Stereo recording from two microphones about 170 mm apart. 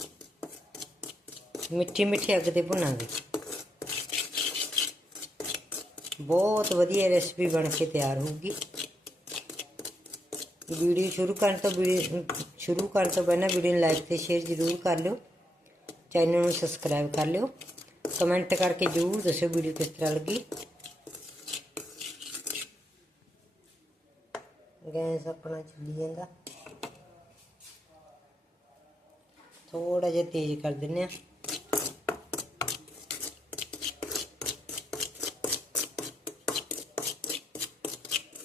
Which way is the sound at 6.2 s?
15° right (ahead or behind).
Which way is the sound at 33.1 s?
5° left (ahead or behind).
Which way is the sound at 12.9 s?
5° right (ahead or behind).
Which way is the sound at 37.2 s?
10° left (ahead or behind).